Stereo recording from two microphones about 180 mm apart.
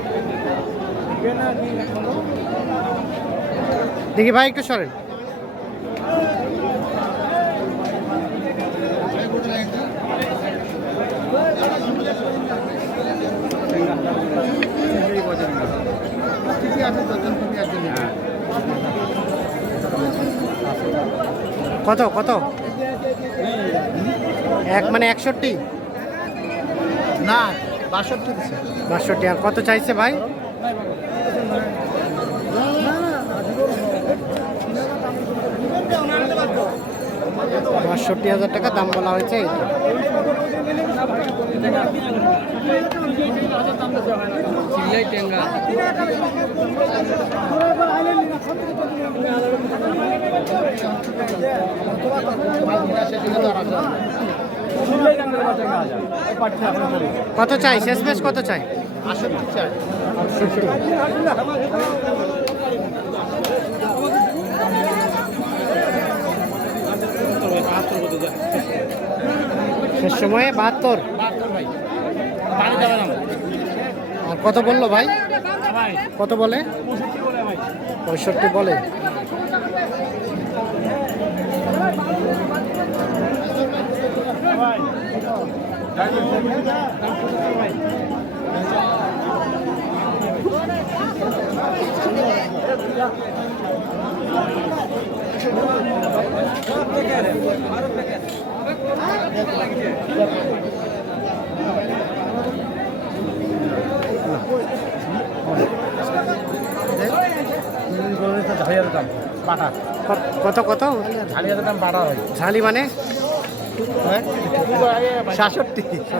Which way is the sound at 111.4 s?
20° right (ahead or behind).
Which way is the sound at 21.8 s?
5° right (ahead or behind).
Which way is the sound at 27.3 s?
Centre (ahead or behind).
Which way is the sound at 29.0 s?
5° right (ahead or behind).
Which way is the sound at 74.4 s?
5° right (ahead or behind).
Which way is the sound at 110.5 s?
5° right (ahead or behind).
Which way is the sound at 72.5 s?
55° right (ahead or behind).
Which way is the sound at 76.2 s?
10° right (ahead or behind).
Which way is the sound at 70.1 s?
10° right (ahead or behind).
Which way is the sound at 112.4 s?
Centre (ahead or behind).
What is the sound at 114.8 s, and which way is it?
Speech, 5° right (ahead or behind).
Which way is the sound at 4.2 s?
Centre (ahead or behind).